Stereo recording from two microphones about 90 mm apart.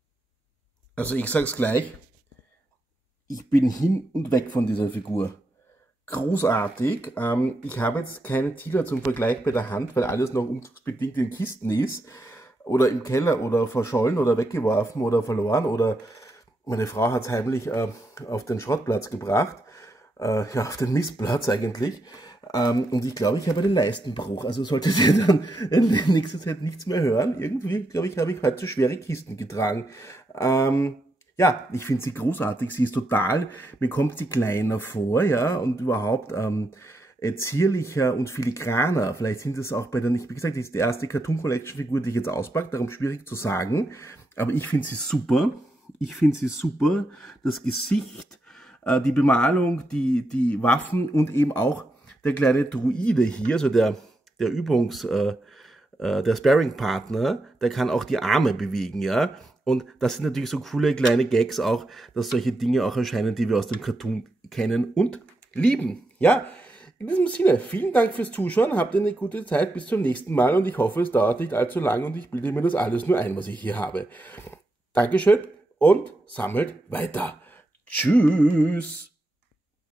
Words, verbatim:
Also ich sag's gleich, ich bin hin und weg von dieser Figur. Großartig. Ähm, ich habe jetzt keinen Tiger zum Vergleich bei der Hand, weil alles noch umzugsbedingt in Kisten ist. Oder im Keller oder verschollen oder weggeworfen oder verloren. Oder meine Frau hat es heimlich äh, auf den Schrottplatz gebracht. Äh, ja, auf den Mistplatz eigentlich. Ähm, und ich glaube, ich habe einen Leistenbruch. Also solltet ihr dann in nächster Zeit nichts mehr hören. Irgendwie, glaube ich, habe ich heute so schwere Kisten getragen. Ähm, ja, ich finde sie großartig. Sie ist total, mir kommt sie kleiner vor, ja, und überhaupt ähm, zierlicher und filigraner. Vielleicht sind es auch bei der, wie gesagt, das ist die erste Cartoon Collection Figur, die ich jetzt auspacke, darum schwierig zu sagen. Aber ich finde sie super. Ich finde sie super. Das Gesicht, äh, die Bemalung, die, die Waffen und eben auch der kleine Druide hier, also der, der Übungs, äh, äh, der Sparring-Partner, der kann auch die Arme bewegen, ja. Und das sind natürlich so coole kleine Gags auch, dass solche Dinge auch erscheinen, die wir aus dem Cartoon kennen und lieben, ja. In diesem Sinne, vielen Dank fürs Zuschauen, habt eine gute Zeit, bis zum nächsten Mal und ich hoffe, es dauert nicht allzu lang und ich bilde mir das alles nur ein, was ich hier habe. Dankeschön und sammelt weiter. Tschüss!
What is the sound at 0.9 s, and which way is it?
Speech, 15° left (ahead or behind).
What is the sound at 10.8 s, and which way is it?
Speech, 20° left (ahead or behind).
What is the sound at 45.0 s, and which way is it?
A man's voice, 5° left (ahead or behind).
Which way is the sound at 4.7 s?
20° left (ahead or behind).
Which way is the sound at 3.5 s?
40° left (ahead or behind).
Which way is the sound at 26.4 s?
40° left (ahead or behind).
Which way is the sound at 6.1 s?
20° left (ahead or behind).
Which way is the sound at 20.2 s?
35° left (ahead or behind).